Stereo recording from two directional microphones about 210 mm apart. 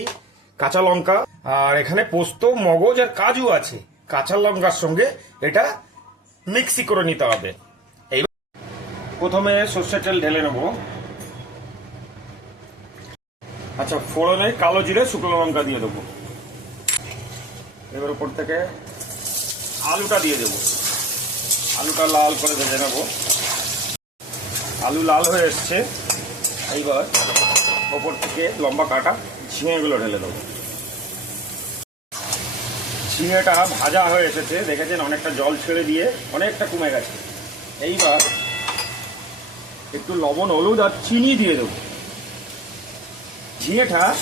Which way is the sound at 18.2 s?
5° right (ahead or behind).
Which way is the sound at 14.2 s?
15° right (ahead or behind).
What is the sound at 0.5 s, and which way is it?
Speech, 20° right (ahead or behind).